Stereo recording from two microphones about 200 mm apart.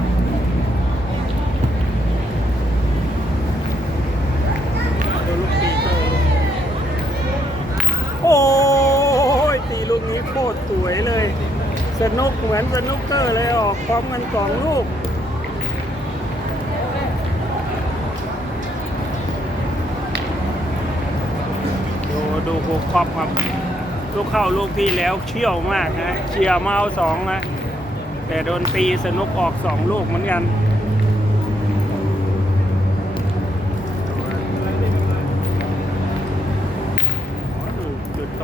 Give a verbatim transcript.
โอ้ยตีลูกนี้โคตรสวยเลยสนุกเหมือนสนุกเกอร์เลยออกพร้อมกันสองลูกดูดูโคคอปครับลูกเข้าลูกที่แล้วเชี่ยวมากนะเชียร์มาเอาสองนะแต่โดนตีสนุกออกสองลูกเหมือนกัน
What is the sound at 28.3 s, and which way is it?
Speech, centre (ahead or behind).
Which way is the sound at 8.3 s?
15° left (ahead or behind).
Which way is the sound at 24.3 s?
Centre (ahead or behind).